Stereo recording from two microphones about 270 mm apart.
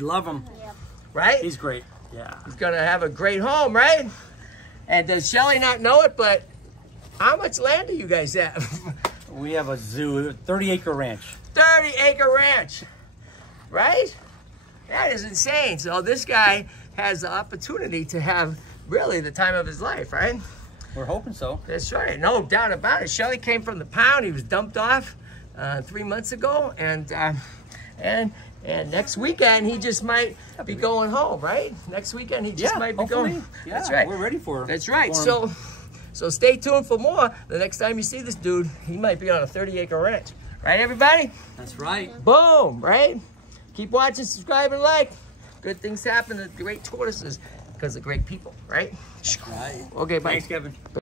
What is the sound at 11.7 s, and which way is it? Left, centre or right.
Speech, centre.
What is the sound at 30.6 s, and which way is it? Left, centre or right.
Speech, centre.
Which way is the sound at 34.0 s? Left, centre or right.
Centre.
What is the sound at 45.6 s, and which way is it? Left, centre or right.
Speech, centre.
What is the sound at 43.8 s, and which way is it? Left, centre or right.
Speech, centre.